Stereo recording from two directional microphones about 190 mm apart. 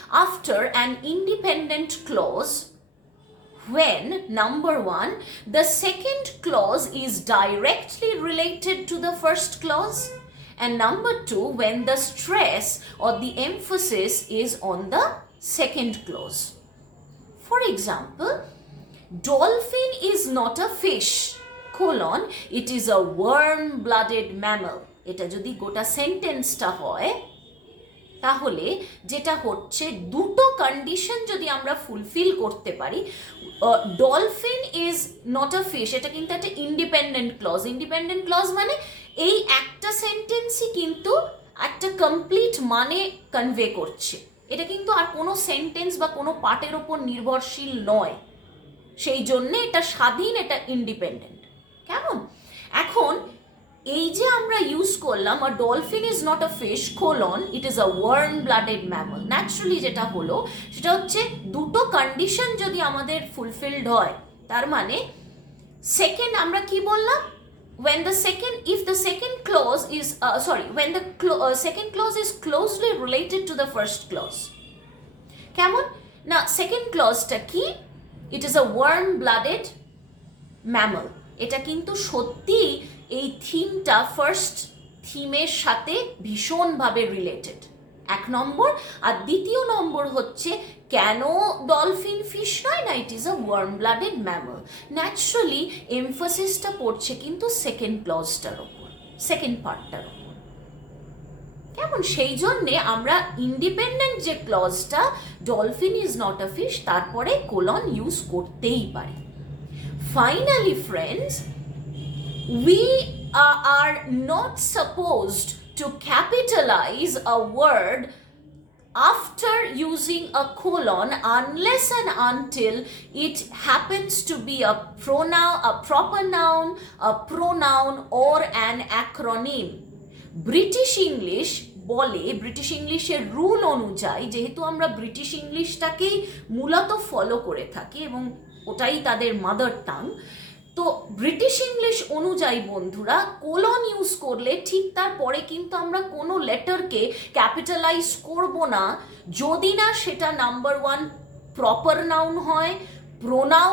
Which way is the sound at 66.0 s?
20° right (ahead or behind).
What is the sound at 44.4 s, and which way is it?
A woman's voice, 20° right (ahead or behind).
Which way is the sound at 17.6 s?
20° right (ahead or behind).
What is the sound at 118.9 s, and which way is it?
A woman's voice, 15° right (ahead or behind).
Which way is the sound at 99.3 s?
15° right (ahead or behind).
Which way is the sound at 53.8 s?
15° right (ahead or behind).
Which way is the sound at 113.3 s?
20° right (ahead or behind).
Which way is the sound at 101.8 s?
20° right (ahead or behind).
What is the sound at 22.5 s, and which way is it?
A woman's voice, 20° right (ahead or behind).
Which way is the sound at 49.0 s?
20° right (ahead or behind).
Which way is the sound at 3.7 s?
15° right (ahead or behind).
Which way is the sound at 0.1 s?
20° right (ahead or behind).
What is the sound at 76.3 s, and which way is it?
A woman's voice, 20° right (ahead or behind).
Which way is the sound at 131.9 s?
15° right (ahead or behind).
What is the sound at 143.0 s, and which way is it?
A woman's voice, 20° right (ahead or behind).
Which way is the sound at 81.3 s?
20° right (ahead or behind).